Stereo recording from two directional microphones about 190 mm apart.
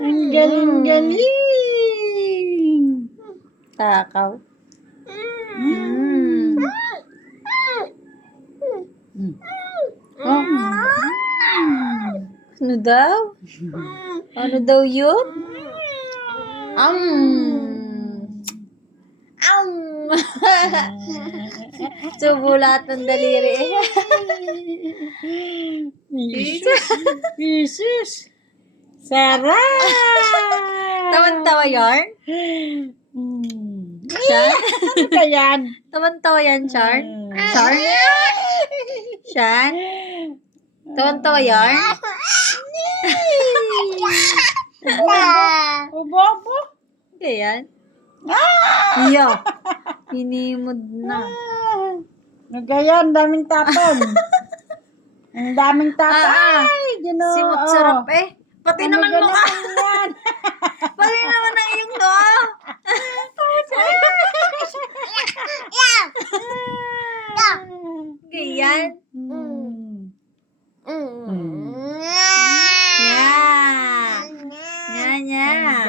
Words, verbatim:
Ang galing-galing. Takaw. Mm. Mm. Oh. Ano daw? Ano daw yun? Am. Am. Subulat ng daliri. Jesus. Jesus. Sarap. Tawan-tawa yarn? Char? Ano ka yan? Tawan-tawa yan, Char? Char? Shan? Tawan-tawa yarn? Ubo-ubo? Kaya yan? Iyo. Hinimod na. Nagayan, daming tapon. Ang daming tapon. Ay, gano'n. Simot sarap eh. Pati ano naman mukha. Pati naman ang iyong noo. Ganyan. Yeah. Yeah, yeah.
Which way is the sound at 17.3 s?
30° left (ahead or behind).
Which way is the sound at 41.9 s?
10° left (ahead or behind).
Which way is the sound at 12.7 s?
30° left (ahead or behind).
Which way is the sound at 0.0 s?
25° left (ahead or behind).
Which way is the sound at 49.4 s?
30° left (ahead or behind).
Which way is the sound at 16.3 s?
20° left (ahead or behind).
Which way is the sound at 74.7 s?
20° left (ahead or behind).